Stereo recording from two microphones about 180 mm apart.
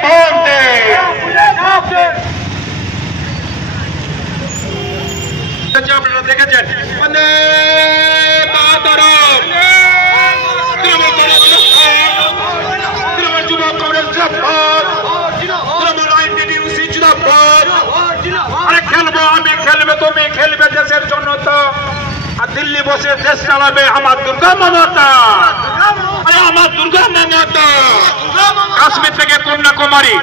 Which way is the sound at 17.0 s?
60° right (ahead or behind).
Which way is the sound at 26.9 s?
60° left (ahead or behind).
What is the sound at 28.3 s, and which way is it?
A man's voice, 40° left (ahead or behind).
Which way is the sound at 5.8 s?
65° left (ahead or behind).